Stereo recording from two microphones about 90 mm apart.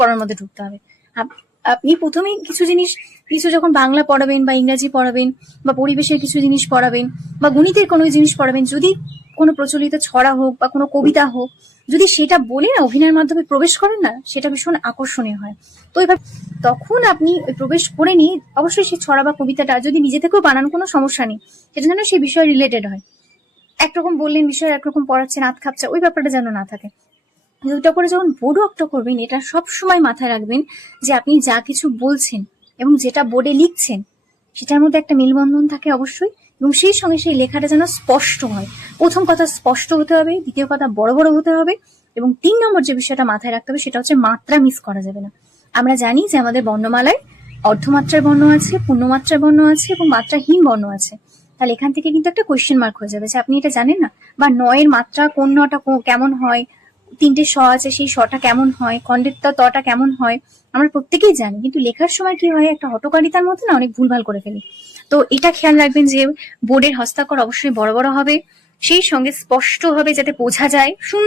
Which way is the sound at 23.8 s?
25° right (ahead or behind).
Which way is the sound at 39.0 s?
35° right (ahead or behind).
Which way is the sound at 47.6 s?
25° right (ahead or behind).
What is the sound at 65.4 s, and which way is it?
Speech, 30° right (ahead or behind).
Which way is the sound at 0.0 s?
30° right (ahead or behind).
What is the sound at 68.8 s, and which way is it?
Speech, 50° right (ahead or behind).